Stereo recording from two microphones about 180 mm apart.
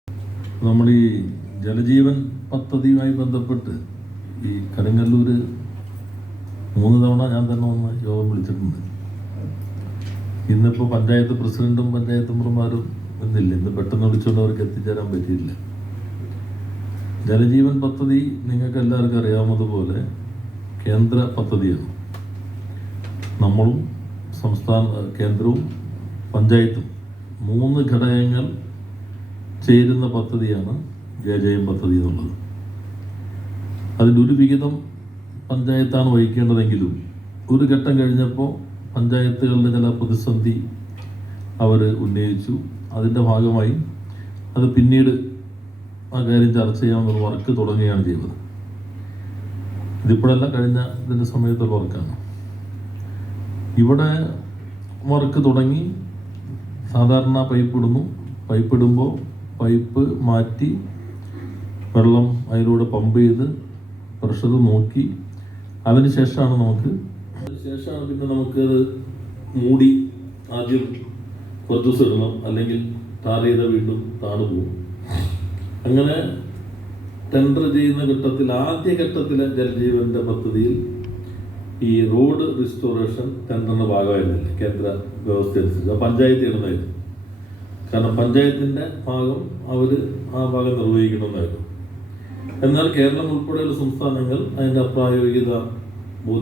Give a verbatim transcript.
നമ്മൾ ഈ ജലജീവൻ പദ്ധതിയുമായി ബന്ധപ്പെട്ട് ഈ കടുങ്ങല്ലൂർ മൂന്ന് തവണ ഞാൻ തന്നെ ഒന്ന് യോഗം വിളിച്ചിട്ടുണ്ട്. ഇന്നിപ്പോൾ പഞ്ചായത്ത് പ്രസിഡന്റും പഞ്ചായത്ത് മെമ്പർമാരും ഇന്നില്ല. ഇന്ന് പെട്ടെന്ന് വിളിച്ചുകൊണ്ട് അവർക്ക് എത്തിച്ചേരാൻ പറ്റിയില്ല. ജലജീവൻ പദ്ധതി നിങ്ങൾക്ക് എല്ലാവർക്കും അറിയാവുന്നതുപോലെ കേന്ദ്ര പദ്ധതിയാണ്. നമ്മളും സംസ്ഥാന കേന്ദ്രവും പഞ്ചായത്തും മൂന്ന് ഘടകങ്ങൾ ചേരുന്ന പദ്ധതിയാണ് ജലജീവൻ പദ്ധതി എന്നുള്ളത്. അതിൻ്റെ ഒരു വിഹിതം പഞ്ചായത്താണ് വഹിക്കേണ്ടതെങ്കിലും ഒരു ഘട്ടം കഴിഞ്ഞപ്പോൾ പഞ്ചായത്തുകളുടെ ചില പ്രതിസന്ധി അവർ ഉന്നയിച്ചു. അതിൻ്റെ ഭാഗമായി അത് പിന്നീട് ആ കാര്യം ചർച്ച ചെയ്യാവുന്ന വർക്ക് തുടങ്ങുകയാണ് ചെയ്തത്. ഇതിപ്പോഴല്ല, കഴിഞ്ഞ ഇതിൻ്റെ സമയത്തുള്ള വർക്കാണ്. ഇവിടെ വർക്ക് തുടങ്ങി. സാധാരണ പൈപ്പ് ഇടുന്നു. പൈപ്പ് ഇടുമ്പോൾ പൈപ്പ് മാറ്റി വെള്ളം അതിലൂടെ പമ്പ് ചെയ്ത് പ്രഷർ നോക്കി അതിന് ശേഷമാണ് നമുക്ക് ശേഷമാണ് പിന്നെ നമുക്കത് മൂടി ആദ്യം കുറച്ച് ദിവസം ഇടണം, അല്ലെങ്കിൽ ടാർ ചെയ്ത വീണ്ടും താണു പോകും. അങ്ങനെ ടെൻഡർ ചെയ്യുന്ന ഘട്ടത്തിൽ ആദ്യ ഘട്ടത്തിലെ ജലജീവൻ്റെ പദ്ധതിയിൽ ഈ റോഡ് റിസ്റ്റോറേഷൻ ടെൻഡറിൻ്റെ ഭാഗമായിരുന്നില്ല. കേന്ദ്ര വ്യവസ്ഥ അനുസരിച്ച് പഞ്ചായത്ത് ഇടുന്നതായിരുന്നു. കാരണം പഞ്ചായത്തിൻ്റെ ഭാഗം അവർ ആ ഭാഗം നിർവഹിക്കണമെന്നായിരുന്നു. എന്നാൽ കേരളം ഉൾപ്പെടെയുള്ള സംസ്ഥാനങ്ങൾ അതിൻ്റെ അപ്രായോഗികത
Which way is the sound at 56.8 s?
20° left (ahead or behind).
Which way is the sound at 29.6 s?
20° left (ahead or behind).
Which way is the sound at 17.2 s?
20° left (ahead or behind).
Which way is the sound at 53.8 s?
20° left (ahead or behind).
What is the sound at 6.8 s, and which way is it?
Mantra, 15° left (ahead or behind).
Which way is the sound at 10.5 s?
20° left (ahead or behind).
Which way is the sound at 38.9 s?
20° left (ahead or behind).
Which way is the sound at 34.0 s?
20° left (ahead or behind).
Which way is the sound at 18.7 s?
20° left (ahead or behind).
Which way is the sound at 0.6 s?
20° left (ahead or behind).